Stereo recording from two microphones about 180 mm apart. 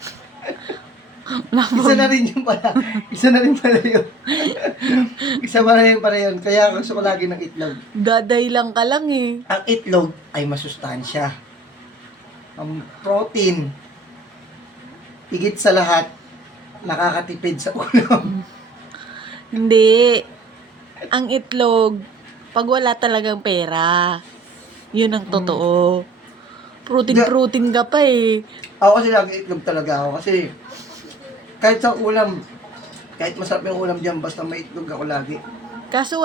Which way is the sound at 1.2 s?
20° right (ahead or behind).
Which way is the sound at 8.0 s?
25° right (ahead or behind).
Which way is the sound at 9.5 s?
20° left (ahead or behind).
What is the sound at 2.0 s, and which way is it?
Speech, 25° left (ahead or behind).